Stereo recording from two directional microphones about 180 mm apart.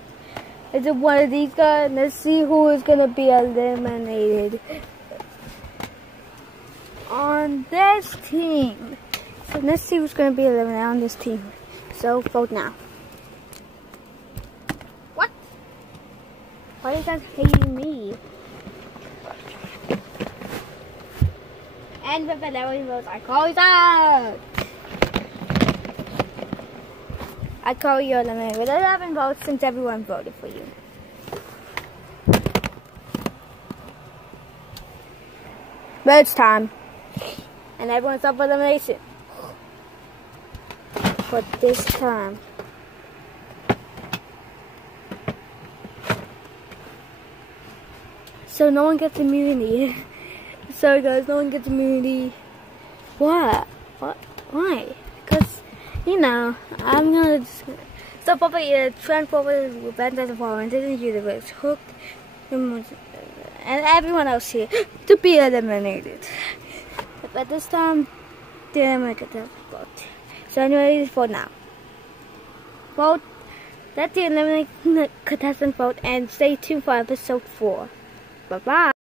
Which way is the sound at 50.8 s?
10° right (ahead or behind).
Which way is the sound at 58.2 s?
10° right (ahead or behind).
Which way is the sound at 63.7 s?
5° right (ahead or behind).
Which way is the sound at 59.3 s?
10° right (ahead or behind).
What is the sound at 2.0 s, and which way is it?
Speech, 15° left (ahead or behind).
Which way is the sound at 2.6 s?
25° left (ahead or behind).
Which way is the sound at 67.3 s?
25° right (ahead or behind).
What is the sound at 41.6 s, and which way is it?
Speech, 20° right (ahead or behind).